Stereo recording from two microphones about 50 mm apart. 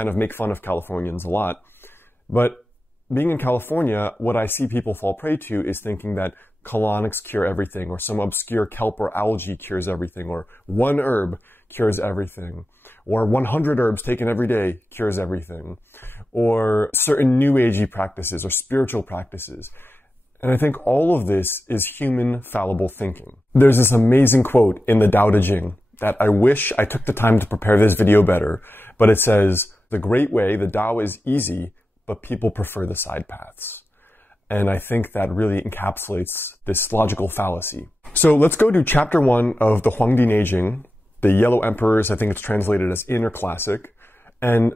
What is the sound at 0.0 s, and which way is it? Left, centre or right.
Speech, left.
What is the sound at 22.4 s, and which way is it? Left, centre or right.
Speech, left.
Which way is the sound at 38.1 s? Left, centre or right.
Left.